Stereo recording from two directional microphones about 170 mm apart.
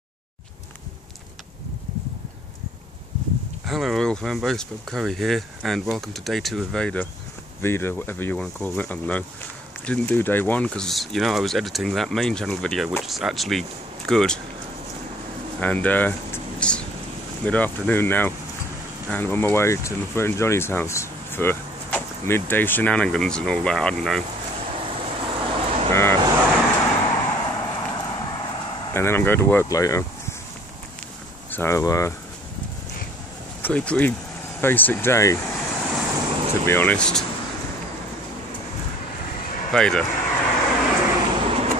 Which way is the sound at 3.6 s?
Centre (ahead or behind).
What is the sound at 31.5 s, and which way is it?
Speech, 15° left (ahead or behind).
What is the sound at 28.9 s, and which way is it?
Speech, 15° left (ahead or behind).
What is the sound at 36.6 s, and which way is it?
Speech, 15° left (ahead or behind).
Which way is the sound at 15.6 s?
10° left (ahead or behind).